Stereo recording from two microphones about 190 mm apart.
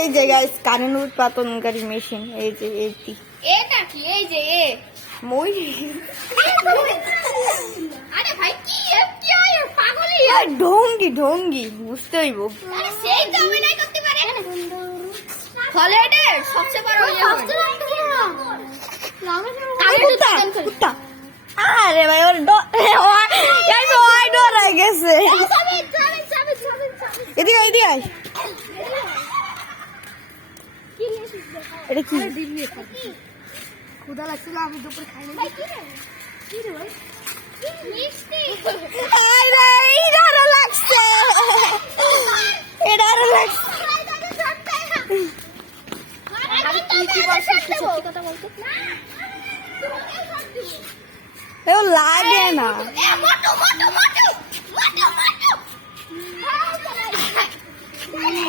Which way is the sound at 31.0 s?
30° left (ahead or behind).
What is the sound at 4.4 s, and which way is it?
A woman's voice, 35° right (ahead or behind).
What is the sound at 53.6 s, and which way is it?
Giggle, 65° left (ahead or behind).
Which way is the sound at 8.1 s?
55° left (ahead or behind).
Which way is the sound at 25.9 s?
55° left (ahead or behind).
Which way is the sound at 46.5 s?
35° right (ahead or behind).